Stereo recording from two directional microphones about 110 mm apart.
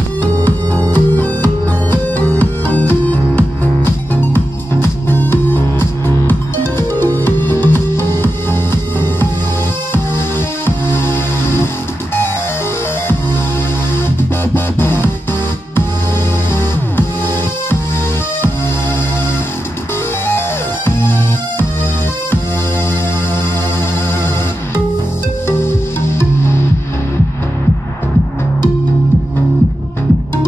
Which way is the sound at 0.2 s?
15° left (ahead or behind).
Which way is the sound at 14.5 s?
20° left (ahead or behind).